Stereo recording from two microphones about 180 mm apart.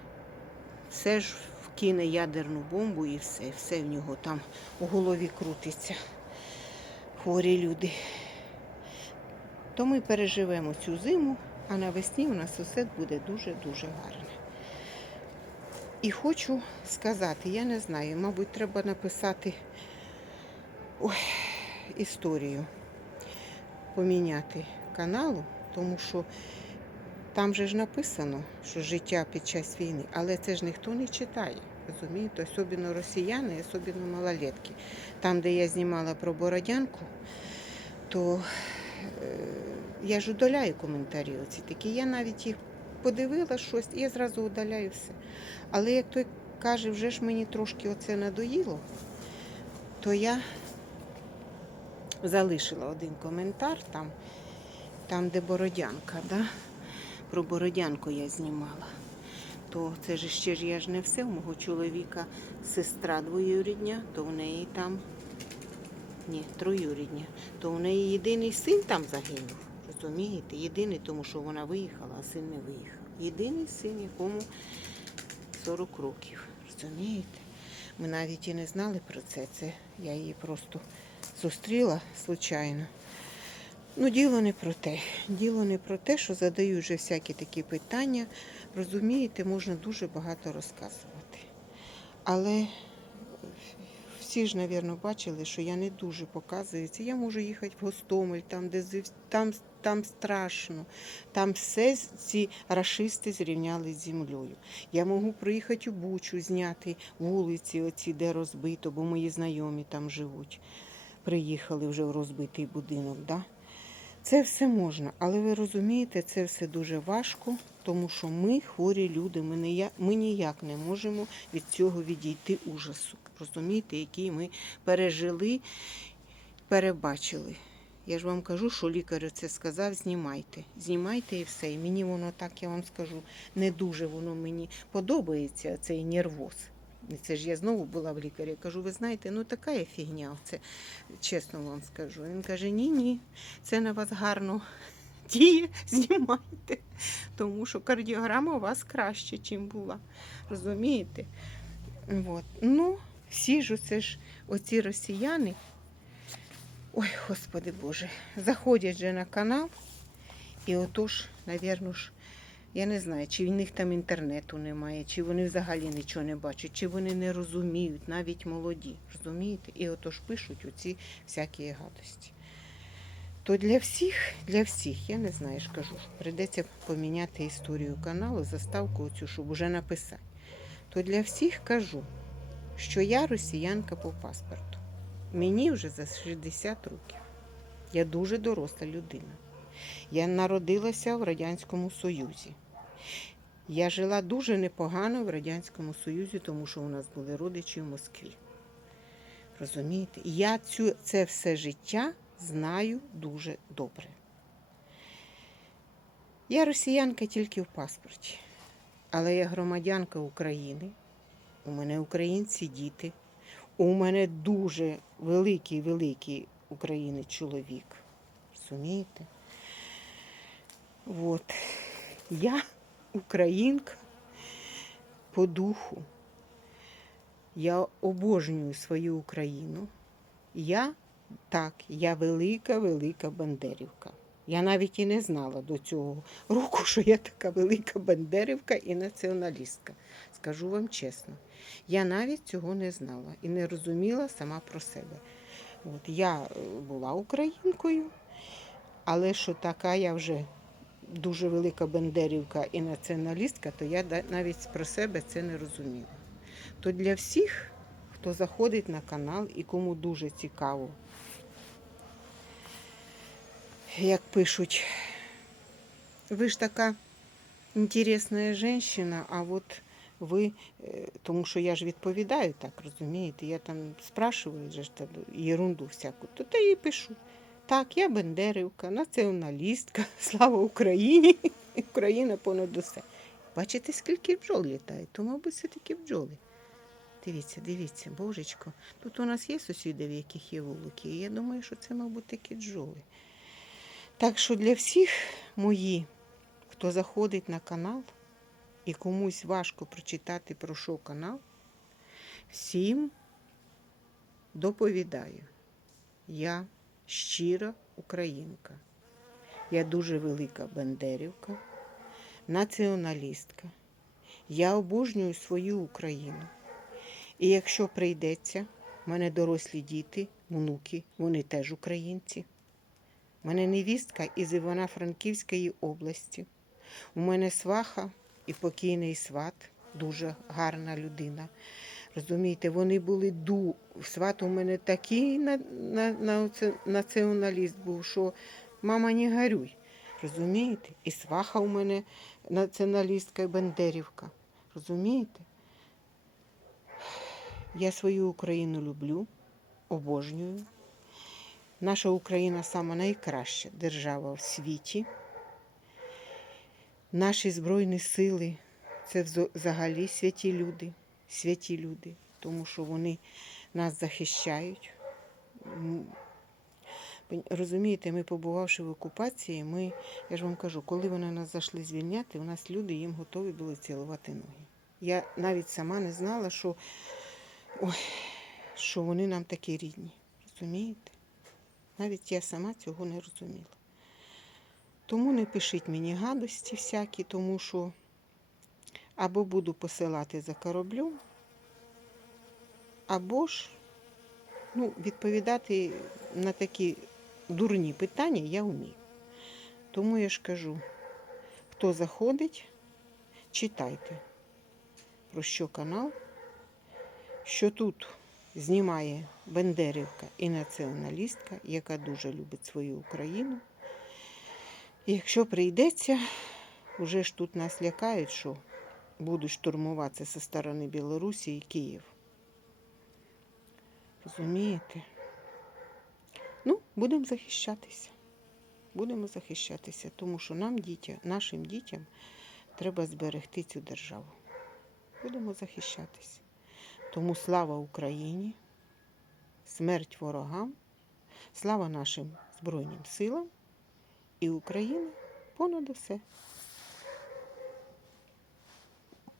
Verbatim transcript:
все ж вкине ядерну бомбу і все, все в нього там у голові крутиться. Хворі люди. То ми переживемо цю зиму, а навесні у нас усе буде дуже-дуже гарне. І хочу сказати, я не знаю, мабуть, треба написати ой, історію, поміняти каналу, тому що там же ж написано, що життя під час війни, але це ж ніхто не читає, розумієте, особливо росіяни, особливо малолетки. Там, де я знімала про Бородянку, то е, я ж удаляю коментарі оці такі, я навіть їх подивила щось, і я зразу удаляю все. Але як той каже, вже ж мені трошки оце надоїло, то я залишила один коментар там, там де Бородянка, да? Про Бородянку я знімала. То це ж ще ж я ж не все, у мого чоловіка сестра двоюрідня, то в неї там, ні, троюрідня, то в неї єдиний син там загинув. Розумієте? Єдиний, тому що вона виїхала, а син не виїхав. Єдиний син, якому сорок років. Розумієте? Ми навіть і не знали про це. Це я її просто зустріла случайно. Ну, діло не про те. Діло не про те, що задають вже всякі такі питання. Розумієте, можна дуже багато розказувати. Але всі ж, мабуть, бачили, що я не дуже показую це. Я можу їхати в Гостомель, там, де там, там страшно. Там все ці рашисти зрівняли з землею. Я можу приїхати у Бучу, зняти вулиці, оці, де розбито, бо мої знайомі там живуть. Приїхали вже в розбитий будинок, да? Це все можна, але ви розумієте, це все дуже важко, тому що ми хворі люди, ми, не, ми ніяк не можемо від цього відійти ужасу. Розумієте, який ми пережили, перебачили. Я ж вам кажу, що лікар це сказав, знімайте. Знімайте і все. І мені воно так, я вам скажу, не дуже воно мені подобається, цей нервоз. Це ж я знову була в лікарі, я кажу, ви знаєте, ну така є фігня, це чесно вам скажу. Він каже, ні-ні, це на вас гарно діє, знімайте, тому що кардіограма у вас краще, ніж була, розумієте? От. Ну, всі ж оце ж, оці росіяни, ой, Господи Боже, заходять же на канал, і отож, мабуть, ж, я не знаю, чи в них там інтернету немає, чи вони взагалі нічого не бачать, чи вони не розуміють, навіть молоді, розумієте? І отож пишуть оці всякі гадості. То для всіх, для всіх, я не знаю, ж кажу, прийдеться поміняти історію каналу, заставку оцю, щоб уже написати. То для всіх кажу, що я росіянка по паспорту. Мені вже за шістдесят років. Я дуже доросла людина. Я народилася в Радянському Союзі. Я жила дуже непогано в Радянському Союзі, тому що у нас були родичі в Москві. Розумієте? Я цю, це все життя знаю дуже добре. Я росіянка тільки в паспорті, але я громадянка України. У мене українці діти. У мене дуже великий-великий українець чоловік. Розумієте? От. Я українка по духу. Я обожнюю свою Україну. Я, так, я велика-велика бандерівка. Я навіть і не знала до цього року, що я така велика бандерівка і націоналістка. Скажу вам чесно. Я навіть цього не знала і не розуміла сама про себе. От, я була українкою, але що така я вже дуже велика бандерівка і націоналістка, то я навіть про себе це не розуміла. То для всіх, хто заходить на канал і кому дуже цікаво, як пишуть, ви ж така інтересна жінка, а от ви, тому що я ж відповідаю, так, розумієте, я там спрашиваю же ерунду всяку, то я і пишу. Так, я бандерівка, націоналістка, слава Україні, Україна понад усе. Бачите, скільки бджол літає, то, мабуть, це такі бджоли. Дивіться, дивіться, божечко, тут у нас є сусіди, в яких є вулики, і я думаю, що це, мабуть, такі бджоли. Так що для всіх мої, хто заходить на канал, і комусь важко прочитати, про що канал, всім доповідаю. Я щира українка. Я дуже велика бандерівка, націоналістка. Я обожнюю свою Україну. І якщо прийдеться, в мене дорослі діти, внуки, вони теж українці. У мене невістка із Івано-Франківської області. У мене сваха і покійний сват, дуже гарна людина. Розумієте, вони були ду... Сват у мене такий на... На... На... націоналіст був, що мама не горюй. Розумієте? І сваха у мене націоналістка і бандерівка. Розумієте? Я свою Україну люблю, обожнюю. Наша Україна сама найкраща держава в світі. Наші Збройні Сили – це взагалі святі люди, святі люди, тому що вони нас захищають. Розумієте, ми, побувавши в окупації, ми, я ж вам кажу, коли вони нас зайшли звільняти, у нас люди їм готові були цілувати ноги. Я навіть сама не знала, що, ой, що вони нам такі рідні, розумієте? Навіть я сама цього не розуміла. Тому не пишіть мені гадості всякі, тому що або буду посилати за кораблем, або ж ну, відповідати на такі дурні питання я вмію. Тому я ж кажу, хто заходить, читайте, про що канал, що тут знімає бандерівка і націоналістка, яка дуже любить свою Україну. І якщо прийдеться, вже ж тут нас лякають, що будуть штурмуватися зі сторони Білорусі і Київ. Розумієте? Ну, будемо захищатися. Будемо захищатися, тому що нам, дітям, нашим дітям, треба зберегти цю державу. Будемо захищатися. Тому слава Україні, смерть ворогам, слава нашим Збройним силам і Україна понад усе.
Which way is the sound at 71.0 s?
5° right (ahead or behind).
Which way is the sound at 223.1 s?
5° right (ahead or behind).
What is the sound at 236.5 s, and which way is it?
Speech, centre (ahead or behind).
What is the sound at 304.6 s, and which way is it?
Insect, 5° right (ahead or behind).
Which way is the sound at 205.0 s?
5° right (ahead or behind).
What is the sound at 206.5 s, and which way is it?
Speech, 5° right (ahead or behind).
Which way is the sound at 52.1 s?
5° right (ahead or behind).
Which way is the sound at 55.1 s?
Centre (ahead or behind).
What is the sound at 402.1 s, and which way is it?
Speech, centre (ahead or behind).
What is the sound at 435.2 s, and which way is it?
Speech, 5° left (ahead or behind).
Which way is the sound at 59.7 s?
5° right (ahead or behind).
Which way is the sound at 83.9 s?
5° right (ahead or behind).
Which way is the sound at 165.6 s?
5° left (ahead or behind).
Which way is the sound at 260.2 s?
5° right (ahead or behind).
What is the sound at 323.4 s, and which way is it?
A woman's voice, centre (ahead or behind).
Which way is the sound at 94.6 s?
Centre (ahead or behind).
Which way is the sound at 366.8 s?
5° right (ahead or behind).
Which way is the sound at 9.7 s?
5° left (ahead or behind).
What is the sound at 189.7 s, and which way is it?
Speech, 5° right (ahead or behind).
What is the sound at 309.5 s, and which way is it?
A woman's voice, 5° right (ahead or behind).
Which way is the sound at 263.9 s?
5° right (ahead or behind).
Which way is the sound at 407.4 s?
5° left (ahead or behind).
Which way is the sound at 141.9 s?
5° right (ahead or behind).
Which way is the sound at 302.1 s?
5° right (ahead or behind).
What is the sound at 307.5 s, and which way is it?
Speech, 5° right (ahead or behind).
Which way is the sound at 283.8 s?
Centre (ahead or behind).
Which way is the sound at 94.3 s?
Centre (ahead or behind).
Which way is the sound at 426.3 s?
5° left (ahead or behind).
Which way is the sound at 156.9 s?
Centre (ahead or behind).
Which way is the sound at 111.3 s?
10° right (ahead or behind).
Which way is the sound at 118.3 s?
10° right (ahead or behind).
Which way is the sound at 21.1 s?
5° right (ahead or behind).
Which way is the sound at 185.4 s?
5° right (ahead or behind).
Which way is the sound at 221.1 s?
10° right (ahead or behind).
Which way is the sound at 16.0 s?
5° left (ahead or behind).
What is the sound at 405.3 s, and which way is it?
Speech, 5° left (ahead or behind).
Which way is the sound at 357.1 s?
5° left (ahead or behind).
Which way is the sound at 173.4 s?
5° left (ahead or behind).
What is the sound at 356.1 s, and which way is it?
Snort, 5° left (ahead or behind).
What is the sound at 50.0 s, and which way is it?
Speech, centre (ahead or behind).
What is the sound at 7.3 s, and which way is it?
A woman's voice, centre (ahead or behind).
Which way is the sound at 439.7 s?
Centre (ahead or behind).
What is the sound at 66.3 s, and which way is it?
Speech, 5° right (ahead or behind).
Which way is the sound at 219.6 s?
10° right (ahead or behind).